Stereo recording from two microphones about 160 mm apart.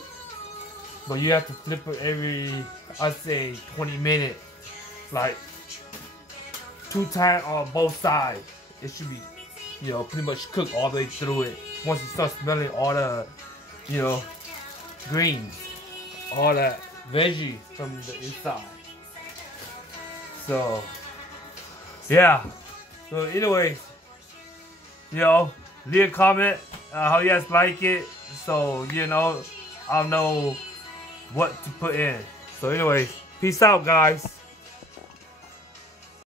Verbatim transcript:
But you have to flip it every, I'd say, twenty minutes. Like, two times on both sides. It should be, you know, pretty much cooked all the way through it. Once you start smelling all the, you know, greens, all that veggies from the inside. So, yeah. So, anyways, you know, leave a comment uh, how you guys like it. So, you know, I'll know what to put in. So, anyways, peace out, guys.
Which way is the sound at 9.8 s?
25° left (ahead or behind).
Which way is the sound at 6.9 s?
20° left (ahead or behind).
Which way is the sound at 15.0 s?
25° left (ahead or behind).